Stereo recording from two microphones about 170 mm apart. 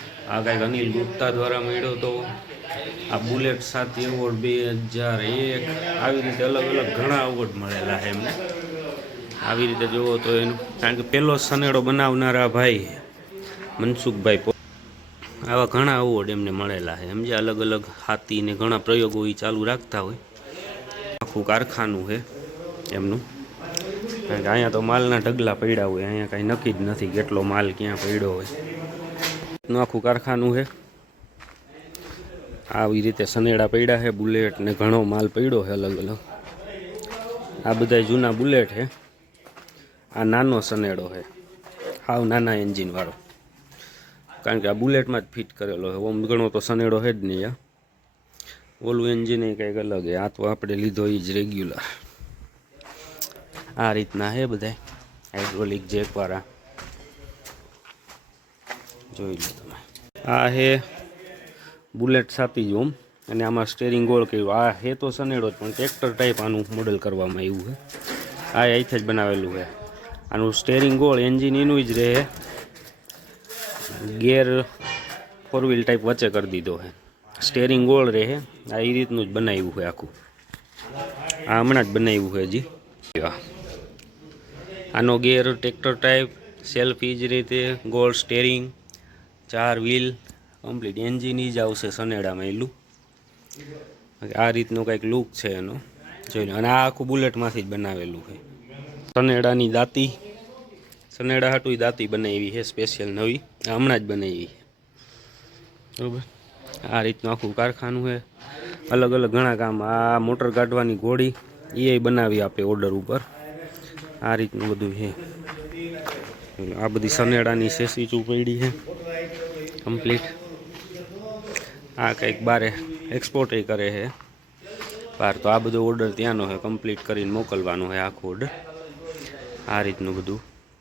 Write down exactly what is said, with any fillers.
આ કાંઈક અનિલ ગુપ્તા દ્વારા મળ્યો હતો. આ બુલેટ સાથી એવોર્ડ બે હજાર એક આવી રીતે અલગ અલગ ઘણા એવોર્ડ મળેલા છે એમને. આવી રીતે જુઓ તો એનું કારણ કે પહેલો સનેડો બનાવનારા ભાઈ મનસુખભાઈ આવા ઘણા એવોર્ડ એમને મળેલા છે સમજે. અલગ અલગ હાથી ને ઘણા પ્રયોગો એ ચાલુ રાખતા હોય. આખું કારખાનું છે એમનું. કારણ કે અહીંયા તો માલના ઢગલા પડ્યા હોય, અહીંયા કાંઈ નક્કી જ નથી કેટલો માલ ક્યાં પડ્યો હોય. આખું કારખાનું છે. આવી રીતે સનેડા પડ્યા છે બુલેટ ને ઘણો માલ પડ્યો છે અલગ અલગ. આ બધા જૂના બુલેટ છે. આ નાનો સનેડો છે હાવ નાના એન્જિનવાળો, કારણ કે આ બુલેટમાં જ ફિટ કરેલો છે. ઓમ ઘણો તો સનેડો છે જ નહીં. ઓલું એન્જિન એ કંઈક અલગ છે. આ તો આપણે લીધો એ જ રેગ્યુલર. આ રીતના છે બધા હાઇડ્રોલિક જેકવાળા, જોઈ લો તમે. આ છે બુલેટ સાતી જ ઓમ, અને આમાં સ્ટેરિંગ ગોળ કર્યું. આ હે તો સનેડો જ પણ ટ્રેક્ટર ટાઈપ આનું મોડલ કરવામાં આવ્યું છે. આ અહીંથી જ બનાવેલું છે. આનું સ્ટેરિંગ ગોળ, એન્જિન એનું જ રહે. ગેર ફોર વ્હીલ ટાઈપ વચ્ચે કરી દીધો છે. સ્ટેરિંગ ગોળ રહે. આ એ રીતનું જ બનાવ્યું છે આખું. આ હમણાં જ બનાવ્યું છે હજી. આનો ગેર ટ્રેક્ટર ટાઈપ, સેલ્ફ એ જ રીતે, ગોળ સ્ટેરિંગ, ચાર વ્હીલ કમ્પ્લીટ. એન્જિન એ જ આવશે સનેડામાં એલું. આ રીતનો કંઈક લુક છે એનો, જોઈ લો. અને આ આખું બુલેટમાંથી જ બનાવેલું છે. સનેડાની દાંતી, સનેડા હાટું દાંતી બનાવી છે સ્પેશિયલ નવી, હમણાં જ બનાવી છે બરાબર. આ રીતનું આખું કારખાનું છે. અલગ અલગ ઘણા કામ. આ મોટર કાઢવાની ઘોડી એ બનાવી આપે ઓર્ડર ઉપર. આ રીતનું બધું છે. આ બધી સનેડાની શેસી ચૂપડી છે કમ્પ્લીટ. આ કંઈક બારે એક્સપોર્ટ કરે છે બહાર, તો આ બધો ઓર્ડર ત્યાંનો છે. કમ્પ્લીટ કરીને મોકલવાનો છે આખો ઓર્ડર. આ રીતનું બધું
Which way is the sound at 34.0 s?
5° left (ahead or behind).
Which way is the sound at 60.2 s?
5° right (ahead or behind).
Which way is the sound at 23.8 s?
15° left (ahead or behind).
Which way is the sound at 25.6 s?
15° left (ahead or behind).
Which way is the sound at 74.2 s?
10° left (ahead or behind).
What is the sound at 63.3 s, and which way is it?
Speech, 10° left (ahead or behind).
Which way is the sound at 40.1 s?
20° left (ahead or behind).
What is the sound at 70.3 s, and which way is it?
Speech, 15° right (ahead or behind).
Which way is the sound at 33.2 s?
35° left (ahead or behind).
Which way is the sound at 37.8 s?
30° left (ahead or behind).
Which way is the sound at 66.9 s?
25° right (ahead or behind).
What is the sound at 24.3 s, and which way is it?
Speech, centre (ahead or behind).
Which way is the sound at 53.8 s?
5° left (ahead or behind).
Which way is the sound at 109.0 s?
5° left (ahead or behind).